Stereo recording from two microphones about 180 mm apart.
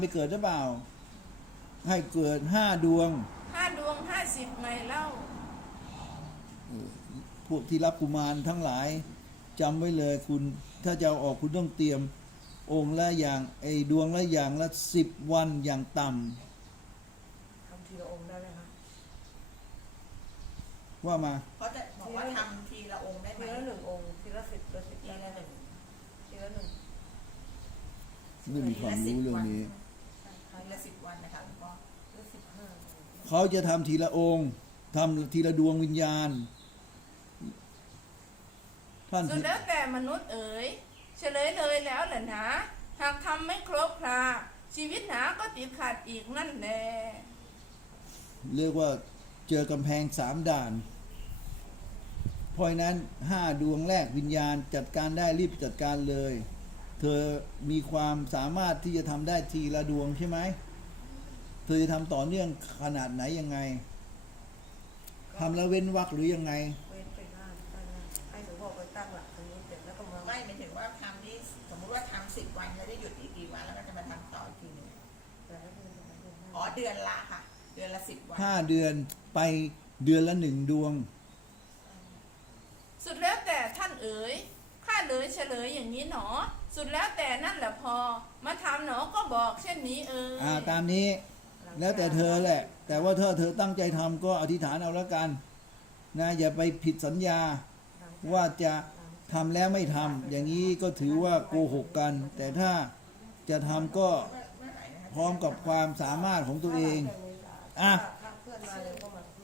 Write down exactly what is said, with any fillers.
ไม่เกิดหรือเปล่าให้เกิดห้าดวงห้าดวงห้าสิบไงเล่าพวกที่รับกุมารทั้งหลายจำไว้เลยคุณถ้าจะเอาออกคุณต้องเตรียมองค์ละอย่างไอ้ดวงละอย่างละสิบวันอย่างต่ำทำทีละองค์ได้ไหมคะว่ามาเพราะจะบอกว่าทำทีละองค์ได้ไหมทีละหนึ่งองค์ทีละสิบทีละสิบทีละหนึ่งทีละหนึ่งไม่มีความรู้เรื่องนี้ทีละสิบวันนะคะหลวงพ่อทีละสิบห้าเขาจะทำทีละองค์ทำทีละดวงวิญญาณท่านสุดแล้วแต่มนุษย์เอ๋ยเฉลยเลยแล้วแหละนะหากทำไม่ครบคราชีวิตหนาก็ติดขัดอีกนั่นแหละเรียกว่าเจอกำแพงสามด่านเพราะนั้นห้าดวงแรกวิญญาณจัดการได้รีบจัดการเลยเธอมีความสามารถที่จะทำได้ทีละดวงใช่ไหมเธอจะทำต่อเนื่องขนาดไหนยังไงทำแล้วเว้นวรรคหรือยังไงเว้นไปบ้างให้สมมติไปตั้งหลักตรงนี้เสร็จแล้วก็มาไม่หมายถึงว่าทำนี่สมมติว่าทำสิบวันแล้วได้หยุดอีกกี่วันแล้วก็จะมาทำต่ออีกทีนึงอ๋อเดือนละค่ะเดือนละสิบวันห้าเดือนไปเดือนละหนึ่งดวงสุดแล้วแต่ท่านเอ๋ยข้าเลยเฉลยอย่างนี้หนอสุดแล้วแต่นั่นแหละพอมาทำหนอก็บอกเช่นนี้เอออ่าตามนี้แล้วแต่เธอแหละแต่ว่าถ้าเธอตั้งใจทำก็อธิษฐานเอาละกันนะอย่าไปผิดสัญญาว่าจะทำแล้วไม่ทำอย่างนี้ก็ถือว่าโกหกกันแต่ถ้าจะทำก็พร้อมกับความสามารถของตัวเองอ่ะ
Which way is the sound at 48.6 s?
40° left (ahead or behind).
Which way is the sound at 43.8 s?
10° right (ahead or behind).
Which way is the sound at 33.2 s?
40° left (ahead or behind).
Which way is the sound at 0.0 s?
40° left (ahead or behind).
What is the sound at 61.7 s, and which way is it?
Speech, 40° left (ahead or behind).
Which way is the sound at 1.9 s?
40° left (ahead or behind).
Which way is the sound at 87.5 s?
10° right (ahead or behind).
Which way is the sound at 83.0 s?
10° right (ahead or behind).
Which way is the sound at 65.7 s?
50° left (ahead or behind).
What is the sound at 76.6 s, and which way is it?
Speech, 35° left (ahead or behind).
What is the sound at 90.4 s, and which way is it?
A man's voice, 35° left (ahead or behind).